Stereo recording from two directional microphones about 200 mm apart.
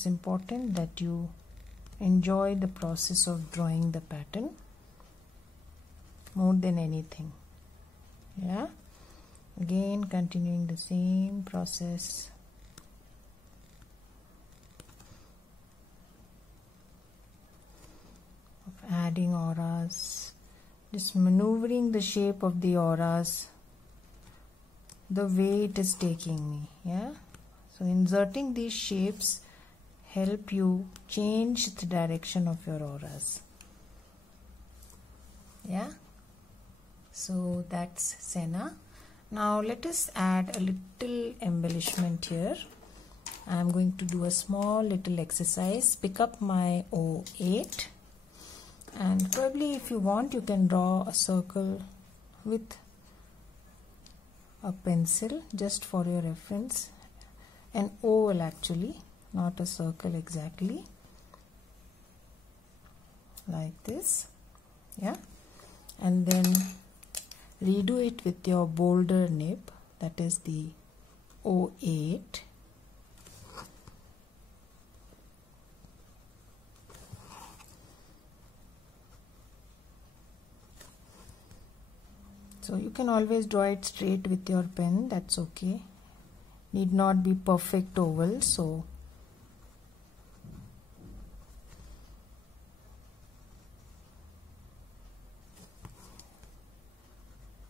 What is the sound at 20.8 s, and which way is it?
Speech, 10° left (ahead or behind).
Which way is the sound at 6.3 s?
10° left (ahead or behind).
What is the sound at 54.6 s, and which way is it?
A woman's voice, 20° left (ahead or behind).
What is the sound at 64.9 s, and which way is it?
Speech, 10° left (ahead or behind).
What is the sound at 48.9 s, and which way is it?
A woman's voice, 15° left (ahead or behind).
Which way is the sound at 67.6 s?
20° left (ahead or behind).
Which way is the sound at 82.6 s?
20° left (ahead or behind).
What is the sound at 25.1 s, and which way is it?
A woman's voice, 15° left (ahead or behind).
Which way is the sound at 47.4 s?
10° left (ahead or behind).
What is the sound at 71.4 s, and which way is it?
Speech, 30° left (ahead or behind).